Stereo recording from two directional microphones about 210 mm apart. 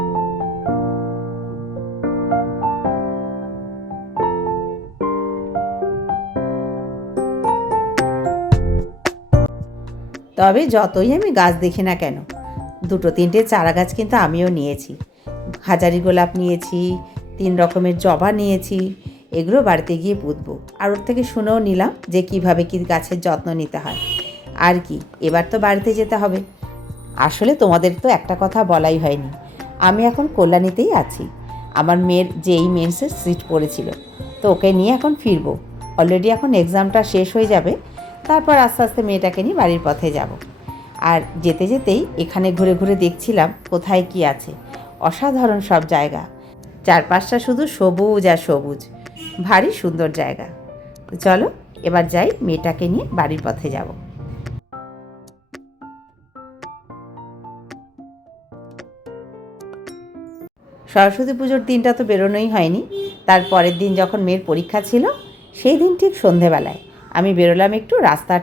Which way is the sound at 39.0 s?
5° right (ahead or behind).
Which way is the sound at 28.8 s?
5° right (ahead or behind).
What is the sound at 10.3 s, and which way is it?
Speech, centre (ahead or behind).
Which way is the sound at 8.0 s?
Centre (ahead or behind).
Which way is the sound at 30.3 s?
15° right (ahead or behind).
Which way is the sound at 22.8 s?
Centre (ahead or behind).